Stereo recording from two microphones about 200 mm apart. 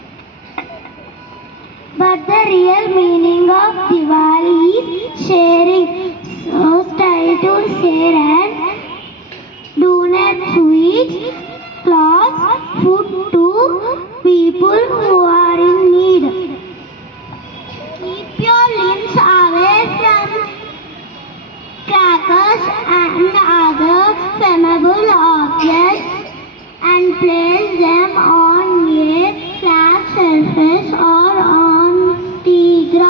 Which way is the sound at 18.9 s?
45° left (ahead or behind).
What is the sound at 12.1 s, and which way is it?
Cat, 45° left (ahead or behind).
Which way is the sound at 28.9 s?
55° left (ahead or behind).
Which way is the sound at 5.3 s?
55° left (ahead or behind).